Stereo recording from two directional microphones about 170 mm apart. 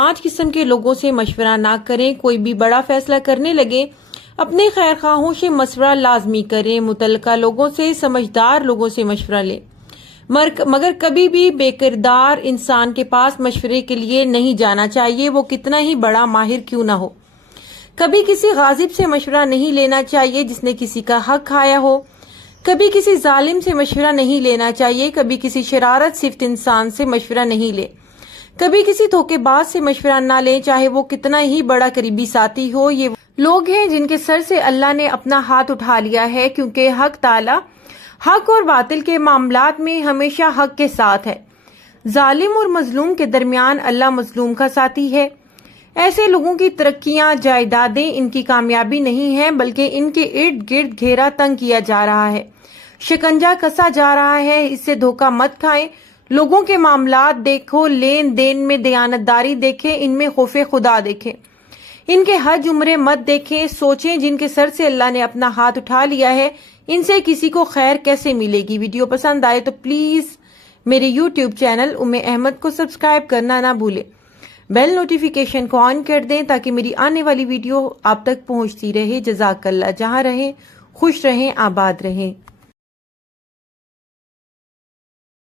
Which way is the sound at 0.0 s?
35° left (ahead or behind).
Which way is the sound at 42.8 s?
15° left (ahead or behind).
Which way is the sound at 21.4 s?
25° left (ahead or behind).